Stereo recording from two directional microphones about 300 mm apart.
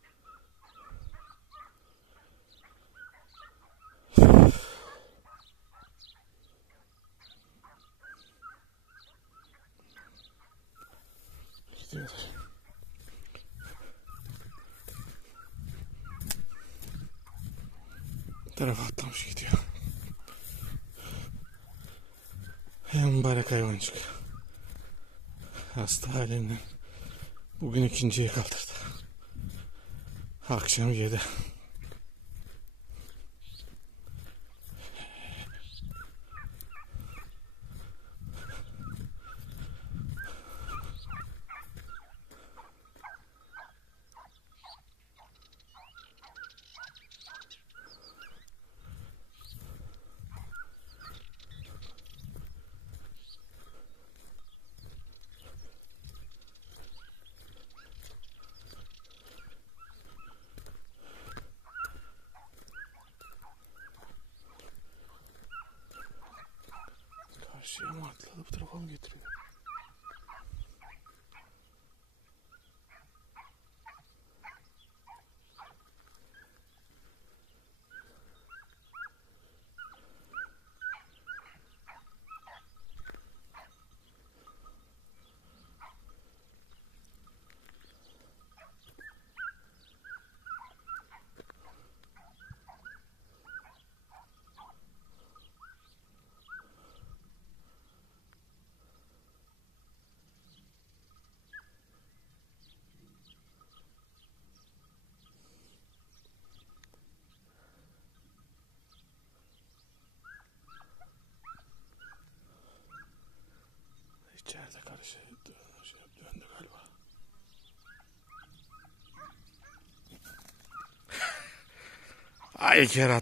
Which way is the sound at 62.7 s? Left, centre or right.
Right.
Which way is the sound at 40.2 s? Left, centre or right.
Right.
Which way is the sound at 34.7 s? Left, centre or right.
Right.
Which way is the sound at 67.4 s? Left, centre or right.
Centre.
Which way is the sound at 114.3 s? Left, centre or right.
Centre.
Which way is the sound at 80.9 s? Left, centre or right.
Centre.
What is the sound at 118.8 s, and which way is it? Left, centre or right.
Dog, centre.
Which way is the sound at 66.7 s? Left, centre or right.
Centre.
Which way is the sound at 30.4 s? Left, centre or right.
Centre.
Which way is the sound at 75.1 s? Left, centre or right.
Centre.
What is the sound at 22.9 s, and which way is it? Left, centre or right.
Speech, right.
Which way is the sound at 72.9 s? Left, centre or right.
Centre.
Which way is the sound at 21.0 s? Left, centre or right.
Right.